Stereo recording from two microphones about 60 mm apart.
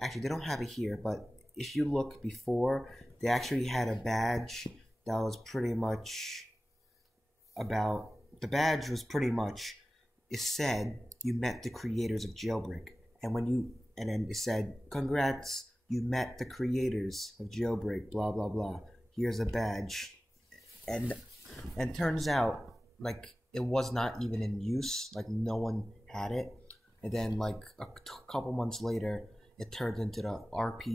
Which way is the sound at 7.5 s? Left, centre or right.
Centre.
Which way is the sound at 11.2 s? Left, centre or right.
Centre.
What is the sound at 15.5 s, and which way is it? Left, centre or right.
Speech, centre.